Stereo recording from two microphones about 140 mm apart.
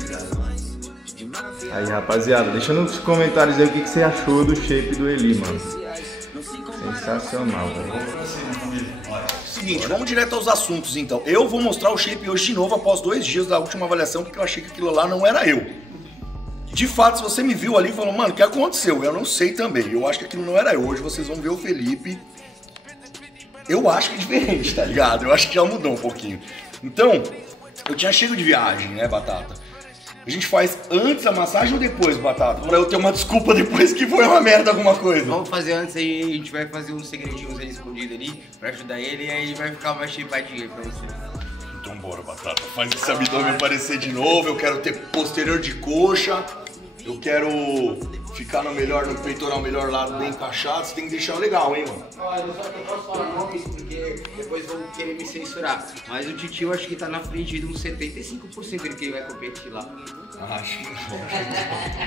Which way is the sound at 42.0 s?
Centre (ahead or behind).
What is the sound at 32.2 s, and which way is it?
Speech, centre (ahead or behind).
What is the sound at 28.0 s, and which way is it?
Speech, 25° left (ahead or behind).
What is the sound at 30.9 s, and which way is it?
Speech, 25° left (ahead or behind).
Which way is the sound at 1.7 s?
Centre (ahead or behind).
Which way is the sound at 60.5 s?
15° left (ahead or behind).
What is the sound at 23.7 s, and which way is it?
Speech, centre (ahead or behind).